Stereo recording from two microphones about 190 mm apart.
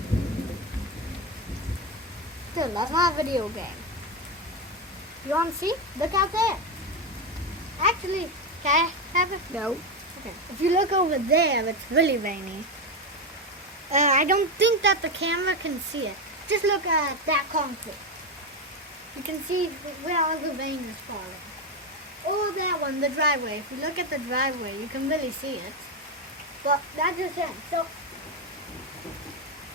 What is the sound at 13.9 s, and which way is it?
A child's voice, 40° right (ahead or behind).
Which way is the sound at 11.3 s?
60° right (ahead or behind).